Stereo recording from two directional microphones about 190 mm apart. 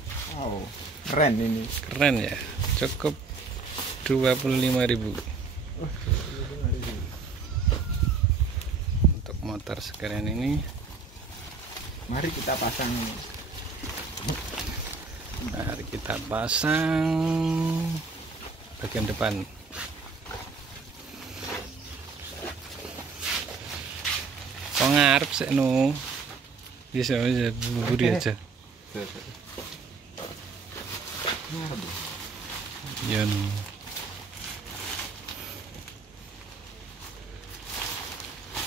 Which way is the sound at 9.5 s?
Centre (ahead or behind).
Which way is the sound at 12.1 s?
50° left (ahead or behind).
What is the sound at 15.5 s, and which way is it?
Speech, 15° right (ahead or behind).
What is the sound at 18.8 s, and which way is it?
Speech, 10° right (ahead or behind).